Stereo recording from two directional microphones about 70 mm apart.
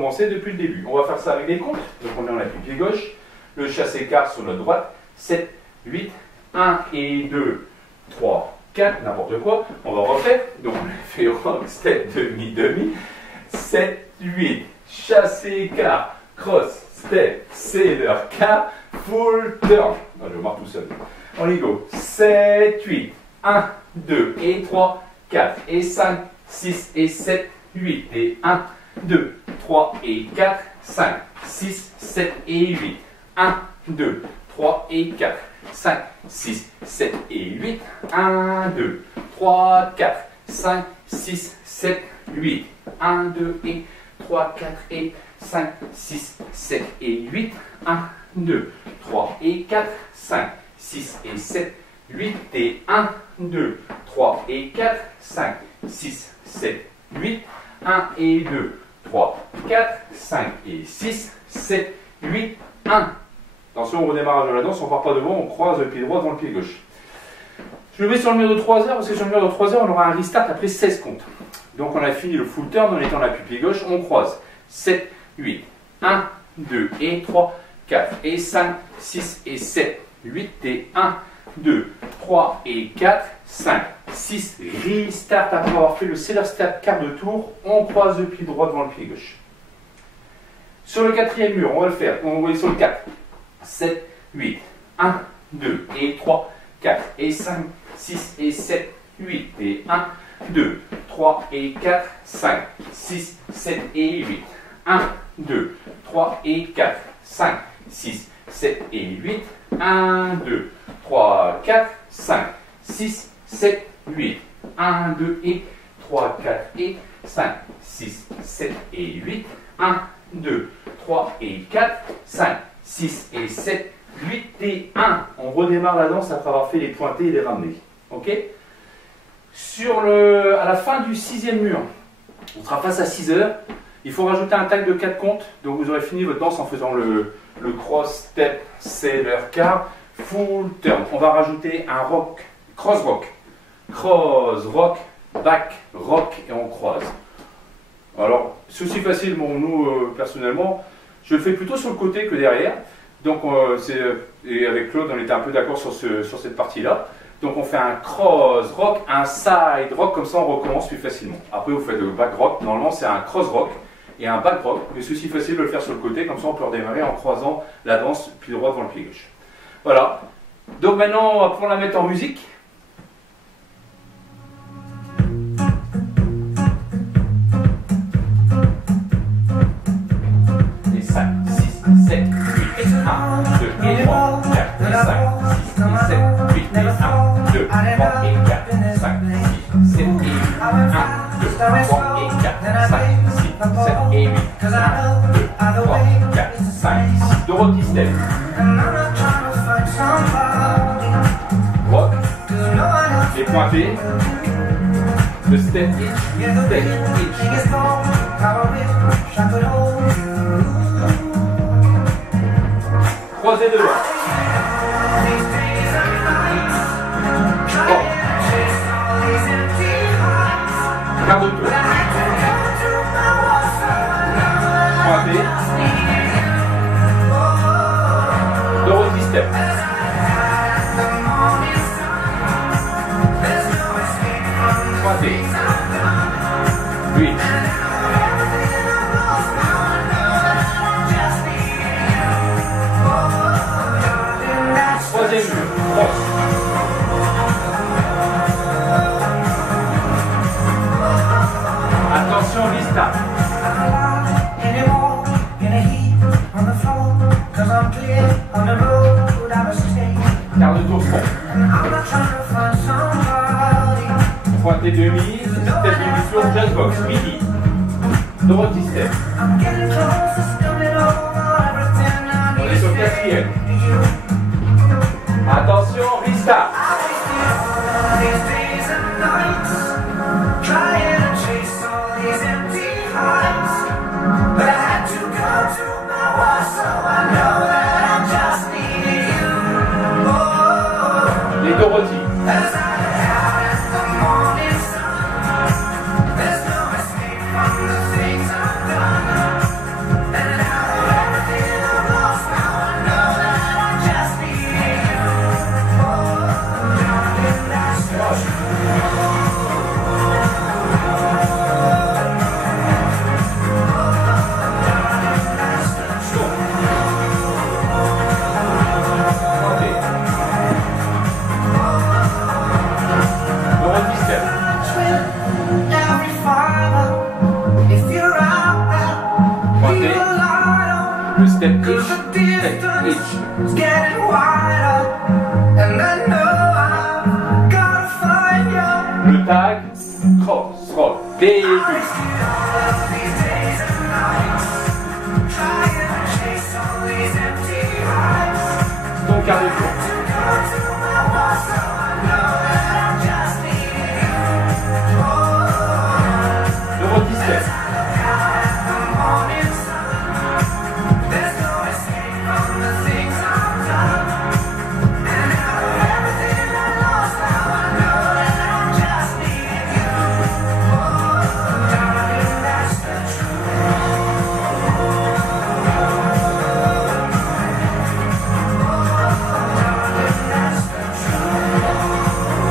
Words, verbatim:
Commencer depuis le début. On va faire ça avec des comptes. Donc on est en appui pied gauche, le chassé quart sur notre droite, sept, huit, un et deux, trois, quatre, n'importe quoi. On va refaire. Donc on fait rock, step, demi, demi, sept, huit, chassé quart, cross, step, sailor, quart, full turn. Non, je marque tout seul. On y go. sept, huit, un, deux et trois, quatre et cinq, six et sept, huit et un, deux, trois et quatre, cinq, six, sept et huit, un, deux, trois et quatre, cinq, six, sept et huit, un, deux, trois, quatre, cinq, six, sept, huit, un, deux et trois, quatre et cinq, six, sept et huit, un, deux, trois et quatre, cinq, six et sept, huit et un, deux, trois et quatre, cinq, six, sept, huit, un et deux, trois, quatre, cinq et six, sept, huit, un. Attention au redémarrage de la danse, on ne part pas devant, on croise le pied droit devant le pied gauche. Je le mets sur le mur de trois heures, parce que sur le mur de trois heures, on aura un restart après seize comptes. Donc on a fini le full turn, on est en appui pied gauche, on croise sept, huit, un, deux et trois, quatre et cinq, six et sept, huit et un, deux, trois et quatre, cinq, six, restart après avoir fait le sailor step quart de tour, on croise le pied droit devant le pied gauche. Sur le quatrième mur, on va le faire, on va sur le quatre, sept, huit, un, deux et trois, quatre et cinq, six et sept, huit et un, deux, trois et quatre, cinq, six, sept et huit, un, deux, trois et quatre, cinq, six, sept et huit, un, deux, trois, quatre, cinq, six, sept, huit, un, deux et trois, quatre et cinq, six, sept et huit, un, deux, trois et quatre, cinq, six et sept, huit et un. On redémarre la danse après avoir fait les pointés et les ramenés. Ok? Sur le, à la fin du sixième mur, on sera face à six heures. Il faut rajouter un tag de quatre comptes. Donc vous aurez fini votre danse en faisant le, le cross, step, sailor, quart, full turn. On va rajouter un rock, cross rock. Cross rock, back rock et on croise. Alors, c'est aussi facile, bon, nous, euh, personnellement, je le fais plutôt sur le côté que derrière. Donc, euh, et avec Claude, on était un peu d'accord sur, ce, sur cette partie-là. Donc, on fait un cross rock, un side rock, comme ça, on recommence plus facilement. Après, vous faites le back rock. Normalement, c'est un cross rock et un back rock. Mais c'est aussi facile de le faire sur le côté, comme ça, on peut redémarrer en croisant la danse, pied droit devant le pied gauche. Voilà. Donc, maintenant, on va pouvoir la mettre en musique. cinq, six, sept, huit, un, deux et trois, quatre, cinq, six, sept, huit, un, deux, trois et quatre, cinq, six, sept et huit, un, deux, trois et quatre, cinq, six, sept et huit, un, deux, trois, quatre. cinq, Dorothy Step. Rock. Et pointé. Le step itch, step itch. Croisé de doigts. Rock. Quart de tour. Pointé. Dorothy Step. Pointé. Bridge. Troisième mur. Cross. Attention, vista. Quart de tour front. Pointé demi, step émission, jazz box, midi. Dorothy Step. On est sur le quatrième. Attention, restart. Les Dorothy. Le step itch, step itch. Le tag, cross, roll, début. Ton quart de tour. Dorothy Step.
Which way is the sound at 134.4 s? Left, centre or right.
Centre.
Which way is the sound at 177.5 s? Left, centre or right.
Centre.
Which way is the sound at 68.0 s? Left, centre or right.
Centre.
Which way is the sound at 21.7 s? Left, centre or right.
Centre.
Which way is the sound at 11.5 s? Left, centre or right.
Centre.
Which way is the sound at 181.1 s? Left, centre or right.
Centre.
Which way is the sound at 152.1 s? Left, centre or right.
Centre.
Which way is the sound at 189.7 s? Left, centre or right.
Centre.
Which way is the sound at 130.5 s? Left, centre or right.
Centre.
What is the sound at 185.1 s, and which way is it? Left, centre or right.
Music, centre.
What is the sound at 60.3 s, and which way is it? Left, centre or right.
Speech, centre.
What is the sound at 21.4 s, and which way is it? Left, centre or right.
Speech, centre.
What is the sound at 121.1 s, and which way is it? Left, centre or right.
Speech, centre.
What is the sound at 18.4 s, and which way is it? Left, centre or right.
Speech, centre.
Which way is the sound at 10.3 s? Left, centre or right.
Centre.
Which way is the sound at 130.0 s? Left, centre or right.
Centre.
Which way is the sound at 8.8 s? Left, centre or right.
Centre.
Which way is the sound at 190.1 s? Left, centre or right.
Centre.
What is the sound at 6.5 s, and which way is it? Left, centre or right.
Speech, centre.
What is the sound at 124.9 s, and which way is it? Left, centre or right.
Speech, centre.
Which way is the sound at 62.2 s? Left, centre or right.
Centre.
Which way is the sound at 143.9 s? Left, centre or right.
Centre.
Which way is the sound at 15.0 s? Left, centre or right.
Centre.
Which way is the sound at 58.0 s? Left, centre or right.
Centre.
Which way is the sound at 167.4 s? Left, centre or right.
Centre.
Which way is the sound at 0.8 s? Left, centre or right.
Centre.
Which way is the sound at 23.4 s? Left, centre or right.
Centre.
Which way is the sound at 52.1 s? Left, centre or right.
Centre.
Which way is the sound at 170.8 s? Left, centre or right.
Centre.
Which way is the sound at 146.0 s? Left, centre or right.
Centre.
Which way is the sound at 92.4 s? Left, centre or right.
Centre.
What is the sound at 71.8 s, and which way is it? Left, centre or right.
Speech, centre.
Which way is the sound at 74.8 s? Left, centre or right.
Centre.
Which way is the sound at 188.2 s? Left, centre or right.
Centre.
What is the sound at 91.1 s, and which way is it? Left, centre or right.
Speech, centre.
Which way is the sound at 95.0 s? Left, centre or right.
Centre.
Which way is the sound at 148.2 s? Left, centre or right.
Centre.